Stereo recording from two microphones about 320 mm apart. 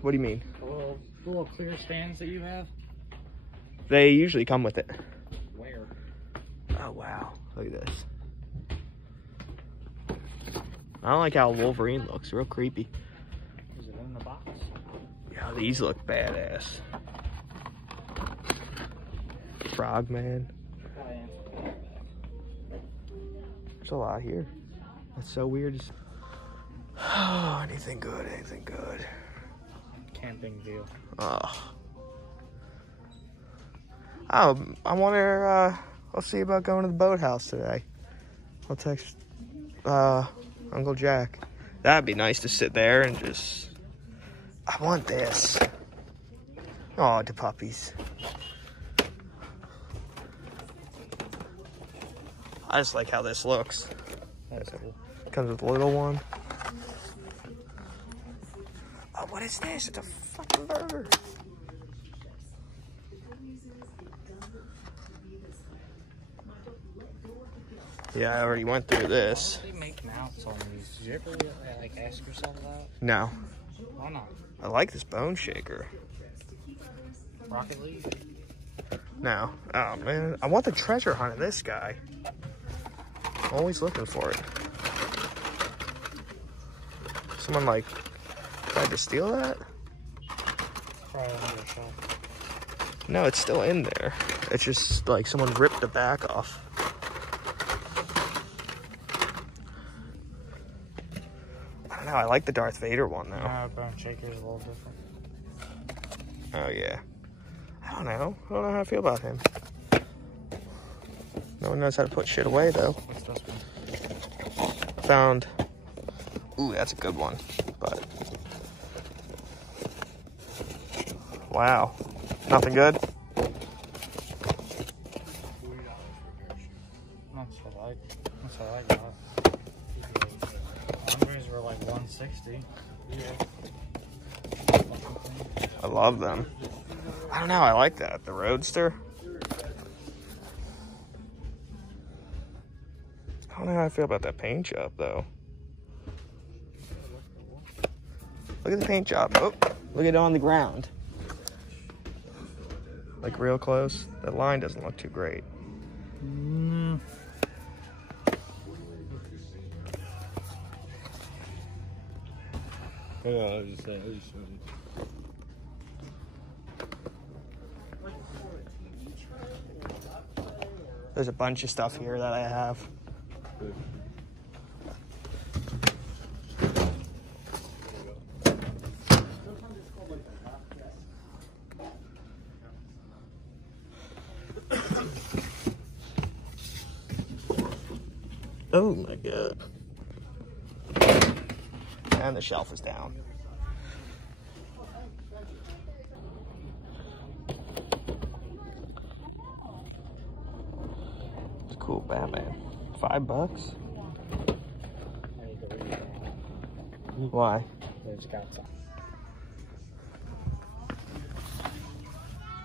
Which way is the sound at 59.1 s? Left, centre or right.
Centre.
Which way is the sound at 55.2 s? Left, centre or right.
Centre.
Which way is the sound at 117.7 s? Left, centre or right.
Centre.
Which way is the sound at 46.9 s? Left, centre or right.
Centre.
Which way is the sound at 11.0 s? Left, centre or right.
Centre.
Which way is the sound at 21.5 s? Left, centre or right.
Centre.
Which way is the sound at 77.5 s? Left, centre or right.
Right.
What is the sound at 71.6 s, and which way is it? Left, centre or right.
Speech, right.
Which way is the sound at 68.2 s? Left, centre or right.
Centre.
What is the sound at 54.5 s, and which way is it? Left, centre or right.
Speech, right.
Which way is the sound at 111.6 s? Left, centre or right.
Centre.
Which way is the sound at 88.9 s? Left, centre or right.
Centre.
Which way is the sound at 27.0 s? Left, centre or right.
Centre.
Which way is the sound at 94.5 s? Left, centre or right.
Centre.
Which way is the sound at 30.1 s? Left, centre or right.
Right.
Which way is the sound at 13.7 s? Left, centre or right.
Centre.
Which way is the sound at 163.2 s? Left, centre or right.
Right.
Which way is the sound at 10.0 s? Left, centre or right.
Centre.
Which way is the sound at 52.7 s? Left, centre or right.
Centre.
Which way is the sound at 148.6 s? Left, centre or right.
Centre.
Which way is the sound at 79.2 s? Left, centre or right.
Centre.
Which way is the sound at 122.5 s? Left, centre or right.
Centre.